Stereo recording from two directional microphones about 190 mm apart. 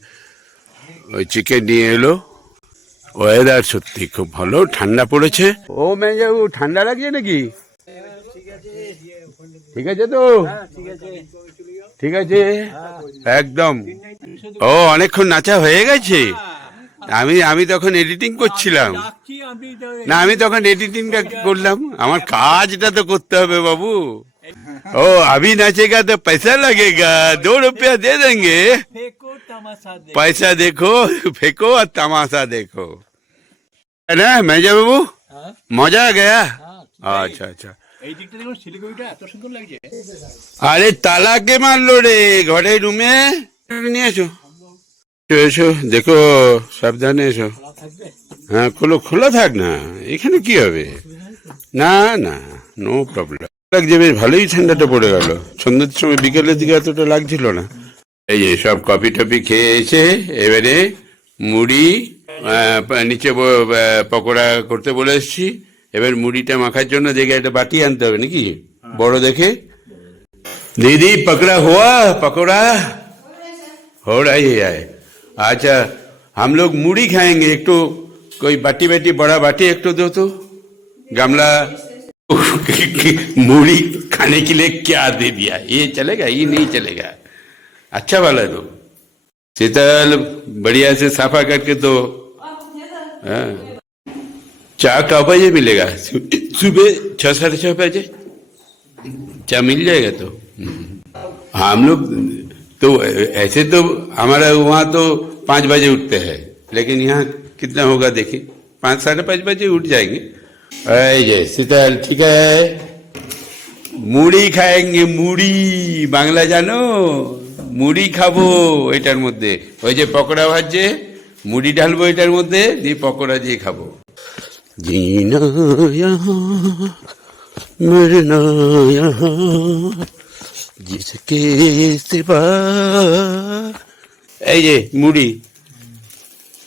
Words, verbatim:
ওই চিকেন নিয়ে এলো। ওয়েদার সত্যি খুব ভালো, ঠান্ডা পড়েছে। ও মেজাবু ঠান্ডা লাগছে নাকি? ঠিক আছে তো, ঠিক আছে একদম। ও অনেকক্ষণ নাচা হয়ে গেছে। আমি আমি তখন এডিটিং করছিলাম না, আমি তখন এডিটিংটা করলাম। আমার কাজটা তো করতে হবে বাবু। ও अभी नाचेगा तो पैसा लगेगा, दो रुपया दे देंगे। पैसा देखो, फेंको और तमाशा देखो, है ना मेजा बाबू? मजा आ गया। अच्छा अच्छा। আরে তালা কে মারলো রে? ঘরে রুমে নিয়ে এসো এসো, দেখো সাবধানে এসো। হ্যাঁ খোলো, খোলা থাক না, এখানে কি হবে? না না নো প্রবলেম। লাগছে বেশ ভালোই, ঠান্ডাটা পড়ে গেল। সন্ধ্যের সময় বিকেলের দিকে এতটা লাগছিল না। এই যে সব কফি টফি খেয়ে এসে এবারে মুড়ি নিচে পকোড়া করতে বলে এসছি। এবার মুড়িটা মাখার জন্য দেখে একটা বাটি আনতে হবে নাকি, বড় দেখে। দিদি पकड़ा हुआ पकौड़ा? हो रहा ही है। अच्छा हम लोग मुड़ी खाएंगे, एक तो कोई बाटी बाटी बड़ा बाटी एक तो दो तो गमला। मुड़ी खाने के लिए क्या दे दिया? ये चलेगा? ये नहीं चलेगा। अच्छा वाला दो, शीतल बढ़िया से साफा करके दो। हाँ चाय कब बजे मिलेगा? सुबह छः साढ़े छः बजे चाय मिल जाएगा। तो हम लोग तो ऐसे तो हमारा वहाँ तो पाँच बजे उठते हैं, लेकिन यहाँ कितना होगा देखिए, पाँच साढ़े पाँच बजे उठ जाएंगे। अरे शीतल ठीक है, मुड़ी खाएंगे। मुड़ी बांगला जानो? मुड़ी खाबो এটার মধ্যে। ওই যে পকোড়া ভাজছে, মুড়ি ঢালবো এটার মধ্যে, দিয়ে পকোড়া দিয়ে খাবো। जीना यहाँ मरना यहाँ, जिसके सिवा। এই যে মুড়ি,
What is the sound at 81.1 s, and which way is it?
A man's voice, 10° left (ahead or behind).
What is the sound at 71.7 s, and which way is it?
A man's voice, 10° left (ahead or behind).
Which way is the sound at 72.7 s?
15° left (ahead or behind).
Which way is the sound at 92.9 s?
5° right (ahead or behind).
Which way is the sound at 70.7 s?
5° left (ahead or behind).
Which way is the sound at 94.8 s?
5° right (ahead or behind).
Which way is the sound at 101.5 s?
5° right (ahead or behind).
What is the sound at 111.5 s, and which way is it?
Mantra, 25° right (ahead or behind).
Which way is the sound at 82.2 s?
Centre (ahead or behind).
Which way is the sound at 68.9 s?
20° left (ahead or behind).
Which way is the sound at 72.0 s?
Centre (ahead or behind).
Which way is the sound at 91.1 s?
Centre (ahead or behind).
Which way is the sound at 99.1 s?
5° right (ahead or behind).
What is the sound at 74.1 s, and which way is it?
A man's voice, 5° left (ahead or behind).